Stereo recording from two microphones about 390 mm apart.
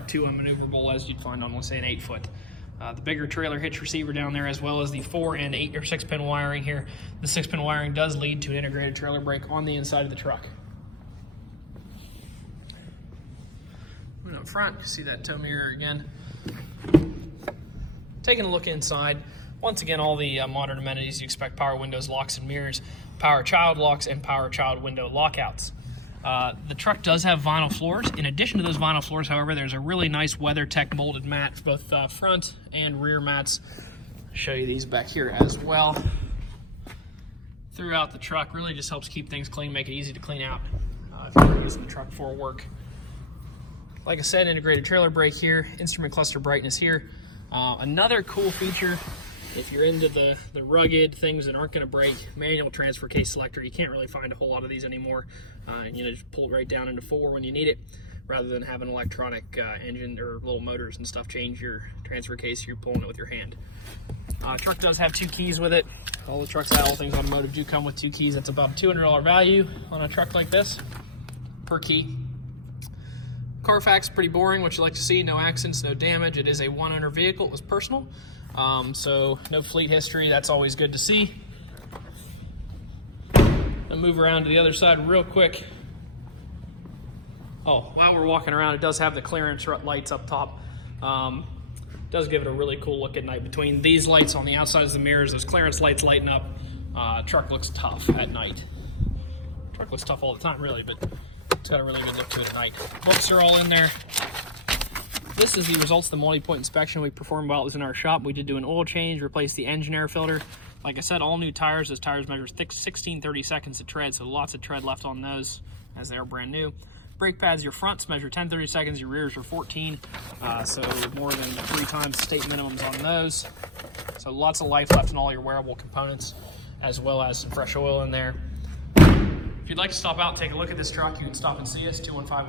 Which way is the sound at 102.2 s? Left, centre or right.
Centre.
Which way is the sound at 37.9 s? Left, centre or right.
Centre.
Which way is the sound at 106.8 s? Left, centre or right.
Centre.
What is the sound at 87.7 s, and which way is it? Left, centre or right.
Speech, centre.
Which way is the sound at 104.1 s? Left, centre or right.
Centre.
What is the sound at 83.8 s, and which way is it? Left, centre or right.
Speech, centre.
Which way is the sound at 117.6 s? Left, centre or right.
Centre.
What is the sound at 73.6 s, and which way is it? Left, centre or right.
Speech, centre.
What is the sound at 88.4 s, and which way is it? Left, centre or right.
Speech, centre.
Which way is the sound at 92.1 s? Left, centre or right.
Centre.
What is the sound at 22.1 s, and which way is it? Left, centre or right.
Speech, centre.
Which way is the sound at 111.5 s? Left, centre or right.
Centre.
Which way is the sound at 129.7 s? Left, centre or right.
Centre.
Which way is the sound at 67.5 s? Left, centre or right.
Centre.